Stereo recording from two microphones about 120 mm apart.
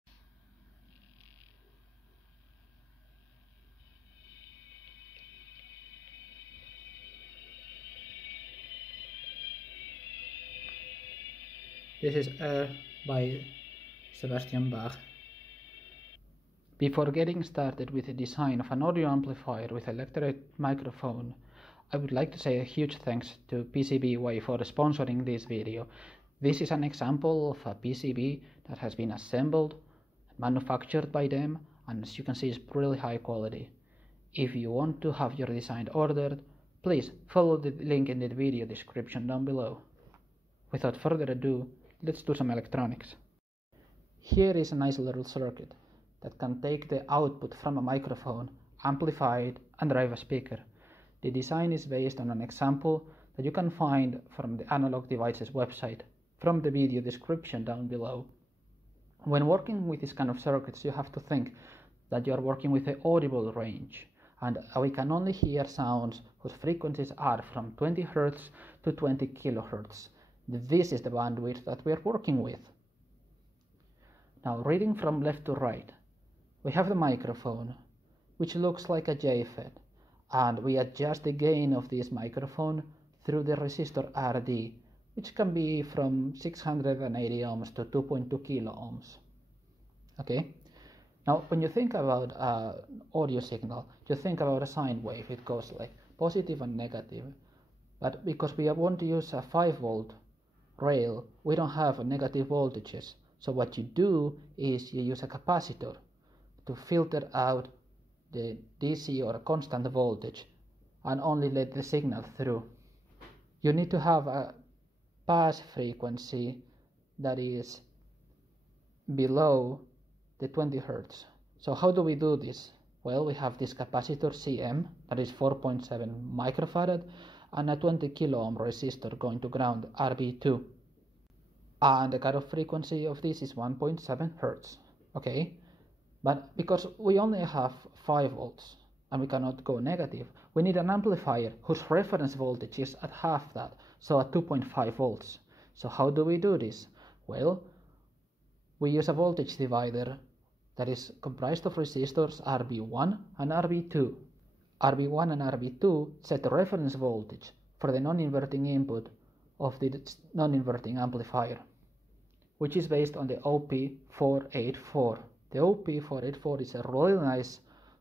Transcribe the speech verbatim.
This is Air by Sebastian Bach. Before getting started with the design of an audio amplifier with a lecturate microphone, I would like to say a huge thanks to P C B Way for sponsoring this video. This is an example of a P C B that has been assembled and manufactured by them, and as you can see, it's really high quality. If you want to have your design ordered, please follow the link in the video description down below. Without further ado, let's do some electronics. Here is a nice little circuit that can take the output from a microphone, amplify it, and drive a speaker. The design is based on an example that you can find from the Analog Devices website, from the video description down below. When working with this kind of circuits, you have to think that you are working with the audible range, and we can only hear sounds whose frequencies are from twenty hertz to twenty kilohertz. This is the bandwidth that we are working with. Now, reading from left to right, we have the microphone, which looks like a J FET, and we adjust the gain of this microphone through the resistor R D, which can be from six hundred eighty ohms to two point two kilo ohms. Okay. Now, when you think about uh, audio signal, you think about a sine wave. It goes like positive and negative, but because we want to use a five volt rail, we don't have a negative voltages. So what you do is you use a capacitor to filter out the D C or a constant voltage and only let the signal through. You need to have a pass frequency that is below the twenty hertz. So how do we do this? Well, we have this capacitor C M that is four point seven microfarad and a twenty kilo ohm resistor going to ground R B two, and the cutoff frequency of this is one point seven hertz. Okay, but because we only have five volts and we cannot go negative, we need an amplifier whose reference voltage is at half that, so at two point five volts. So how do we do this? Well, we use a voltage divider that is comprised of resistors R B one and R B two. R B one and R B two set the reference voltage for the non-inverting input of the non-inverting amplifier, which is based on the O P four eighty-four. The O P four eighty-four is a really nice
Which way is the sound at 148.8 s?
30° right (ahead or behind).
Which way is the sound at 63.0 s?
15° right (ahead or behind).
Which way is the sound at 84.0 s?
25° right (ahead or behind).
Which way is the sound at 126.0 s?
35° right (ahead or behind).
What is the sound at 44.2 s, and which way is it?
Speech, 30° right (ahead or behind).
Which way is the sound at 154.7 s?
35° right (ahead or behind).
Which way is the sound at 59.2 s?
25° right (ahead or behind).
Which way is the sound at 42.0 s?
15° right (ahead or behind).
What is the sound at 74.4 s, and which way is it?
A man's voice, 20° right (ahead or behind).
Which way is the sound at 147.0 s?
30° right (ahead or behind).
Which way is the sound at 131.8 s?
40° right (ahead or behind).